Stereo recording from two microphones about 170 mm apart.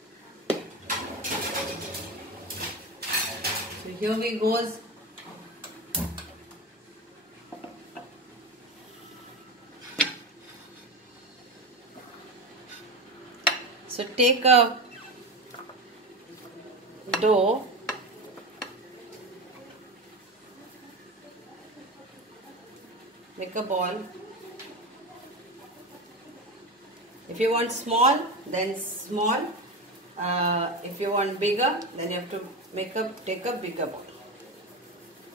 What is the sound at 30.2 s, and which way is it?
Speech, 40° right (ahead or behind).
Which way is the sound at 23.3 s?
45° right (ahead or behind).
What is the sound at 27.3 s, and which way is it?
Speech, 35° right (ahead or behind).